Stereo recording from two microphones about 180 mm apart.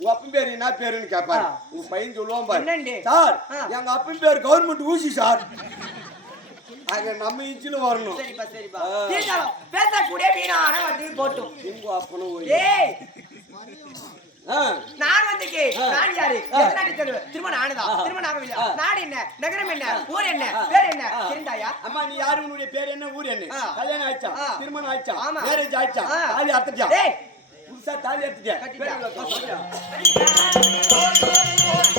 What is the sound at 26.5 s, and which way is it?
A man's voice, 25° right (ahead or behind).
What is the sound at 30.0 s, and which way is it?
Music, 15° left (ahead or behind).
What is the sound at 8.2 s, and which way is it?
A man's voice, 5° right (ahead or behind).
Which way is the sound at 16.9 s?
Centre (ahead or behind).